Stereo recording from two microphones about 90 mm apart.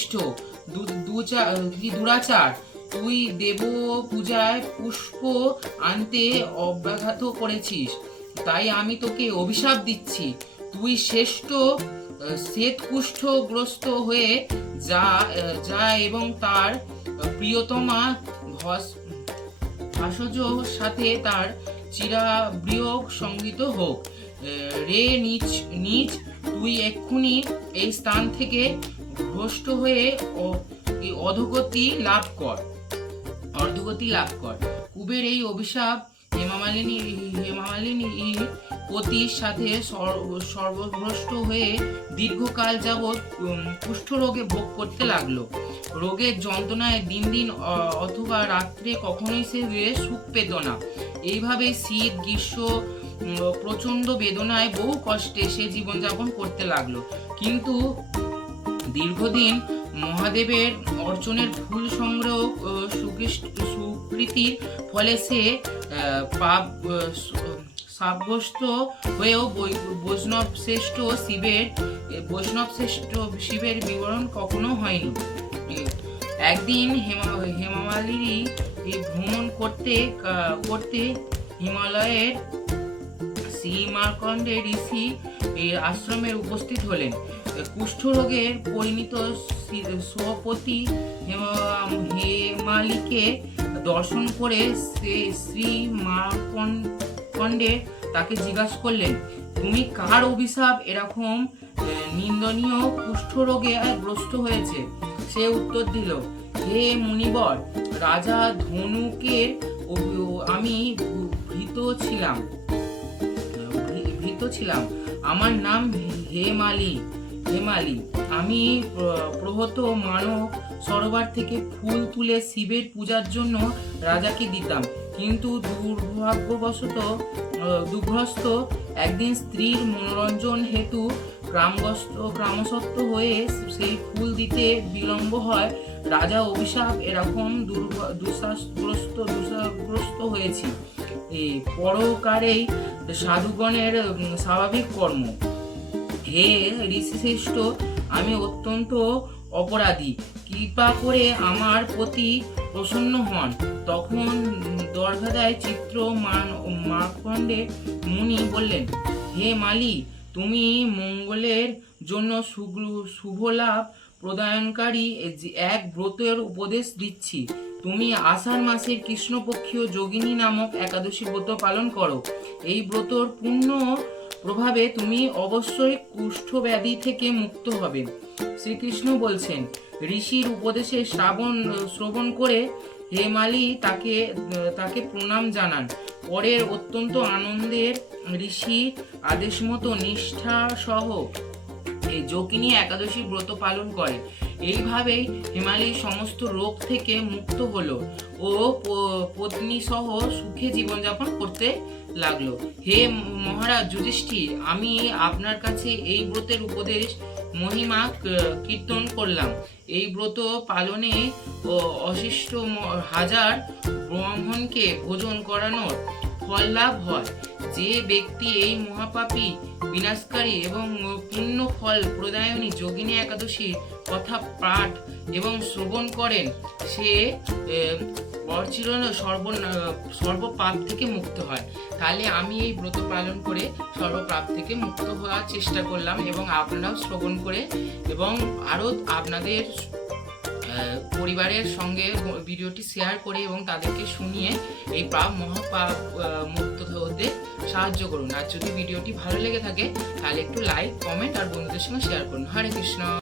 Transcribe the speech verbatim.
দুরাচার তুই দেব পূজায় পুষ্প আনতে অব্যাঘাত করেছিস, তাই আমি তোকে অভিশাপ দিচ্ছি, তুই শ্রেষ্ঠ শ্বেতকুষ্ঠগ্রস্ত হয়ে যা যা এবং তার প্রিয়তমা ভাষজ সাথে তার চিরাবিয়োগ সঙ্গীত হোক। রে নিচ নিচ তুই এক্ষুনি এই স্থান থেকে ভ্রষ্ট হয়ে অধোগতি লাভ কর অর্ধগতি লাভ কর কুবের এই অভিশাপ হেমামালিনী হেমামালিনীর পতির সাথে সর্বভ্রষ্ট হয়ে দীর্ঘকাল যাবৎ কুষ্ঠরোগে ভোগ করতে লাগলো। রোগের যন্ত্রণায় দিন দিন অথবা রাত্রে কখনোই সে সুখ পেত না। এইভাবে শীত গ্রীষ্ম প্রচন্ড বেদনায় বহু কষ্টে সে জীবনযাপন করতে লাগলো। কিন্তু দীর্ঘদিন মহাদেবের অর্চনের ফুল সংগ্রহ সুকৃতির ফলে সে পাপ সাব্যস্ত হয়েও বৈষ্ণব শ্রেষ্ঠ শিবের বৈষ্ণব শ্রেষ্ঠ শিবের বিবরণ কখনো হয়নি। একদিন হেমা হেমামালিনী ভ্রমণ করতে করতে হিমালয়ের শ্রীমার্কণ্ডে ঋষি এর আশ্রমে উপস্থিত হলেন। কুষ্ঠরোগের পরিণত সপতি হেমালিকে দর্শন করে শ্রী মার্কণ্ডে তাকে জিজ্ঞাসা করলেন, তুমি কার অভিশাপ এরকম নিন্দনীয় কুষ্ঠরোগে গ্রস্ত হয়েছে? সে উত্তর দিল, হে মুনিবর, রাজা ধনুকের আমি ভীত ছিলাম ভীত ছিলাম আমার নাম হেমালি হেমালি আমি প্রহত মানব সরোবর থেকে ফুল তুলে শিবের পূজার জন্য রাজাকে দিতাম। কিন্তু দুর্ভাগ্যবশত দুর্গ্রস্ত একদিন স্ত্রীর মনোরঞ্জন হেতু গ্রামগ্রস্ত গ্রামসত্ত্ব হয়ে সেই ফুল দিতে বিলম্ব হয়। রাজা অভিশাপ এরকম দুঃশাসগ্রস্ত দুঃশাসগ্রস্ত হয়েছি। এই পরকারেই সাধুগণের স্বাভাবিক কর্ম। হে ঋষিশ্রেষ্ঠ, আমি অত্যন্ত অপরাধী, কৃপা করে আমার প্রতি প্রসন্ন হন। তখন দর্ঘাদায় চিত্র মার্কণ্ডে মুনি বললেন, হে মালি, তুমি মঙ্গলের জন্য শুভ লাভ প্রদানকারী এক ব্রতের উপদেশ দিচ্ছি। তুমি আষাঢ় মাসের কৃষ্ণপক্ষীয় যোগিনী নামক একাদশী ব্রত পালন করো। এই ব্রতর পূর্ণ প্রভাবে তুমি অবশ্যই কুষ্ঠব্যাধি থেকে মুক্ত হবে। শ্রীকৃষ্ণ বলছেন, ঋষির উপদেশে শ্রাবণ শ্রবণ করে হেমালি তাকে তাকে প্রণাম জানান। পরে অত্যন্ত আনন্দের ঋষি আদেশ মতো নিষ্ঠা সহ এই যোগিনী একাদশী ব্রত পালন করে। এইভাবেই হেমালি সমস্ত রোগ থেকে মুক্ত হলো ও পত্নী সহ সুখে জীবনযাপন করতে লাগলো। হে মহারাজ যুধিষ্ঠির, আমি আপনার কাছে এই ব্রতের উপদেশ মহিমা কীর্তন করলাম। এই ব্রত পালনে ও অশিষ্ট হাজার ব্রাহ্মণকে ভোজন করানোর ফল লাভ হয়। যে ব্যক্তি এই মহাপাপী বিনাশকারী এবং পুণ্য ফল প্রদায়নী যোগিনী একাদশীর কথা পাঠ এবং শ্রবণ করেন, সে অচিরেই সর্ব সর্বপাপ থেকে মুক্ত হয়। তাহলে আমি এই ব্রত পালন করে সর্বপাপ থেকে মুক্ত হওয়ার চেষ্টা করলাম এবং আপনারাও শ্রবণ করে এবং আরও আপনাদের পরিবারের সঙ্গে ভিডিওটি শেয়ার করে এবং তাদেরকে শুনিয়ে এই পাপ মহাপাপ মুক্ত হতে সাহায্য করুন। আর যদি ভিডিওটি ভালো লেগে থাকে তাহলে একটু লাইক, কমেন্ট আর বন্ধুদের সঙ্গে শেয়ার করুন। হরে কৃষ্ণ।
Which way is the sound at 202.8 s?
40° left (ahead or behind).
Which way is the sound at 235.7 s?
40° left (ahead or behind).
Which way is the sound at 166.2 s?
60° left (ahead or behind).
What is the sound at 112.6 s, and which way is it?
Music, centre (ahead or behind).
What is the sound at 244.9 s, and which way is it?
Speech, 40° left (ahead or behind).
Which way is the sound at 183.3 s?
65° left (ahead or behind).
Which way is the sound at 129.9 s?
50° left (ahead or behind).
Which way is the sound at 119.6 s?
45° left (ahead or behind).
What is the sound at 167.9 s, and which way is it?
Speech, 60° left (ahead or behind).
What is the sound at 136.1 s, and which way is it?
Music, 65° left (ahead or behind).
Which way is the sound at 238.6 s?
45° left (ahead or behind).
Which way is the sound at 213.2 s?
35° left (ahead or behind).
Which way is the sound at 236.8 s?
45° left (ahead or behind).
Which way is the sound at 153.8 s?
40° left (ahead or behind).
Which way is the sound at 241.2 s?
45° left (ahead or behind).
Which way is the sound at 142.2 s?
55° left (ahead or behind).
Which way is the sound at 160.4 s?
60° left (ahead or behind).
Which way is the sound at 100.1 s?
50° left (ahead or behind).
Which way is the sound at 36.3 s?
Centre (ahead or behind).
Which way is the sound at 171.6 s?
55° left (ahead or behind).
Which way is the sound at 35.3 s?
50° left (ahead or behind).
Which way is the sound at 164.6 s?
55° left (ahead or behind).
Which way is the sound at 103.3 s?
45° left (ahead or behind).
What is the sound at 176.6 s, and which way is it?
Speech, 65° left (ahead or behind).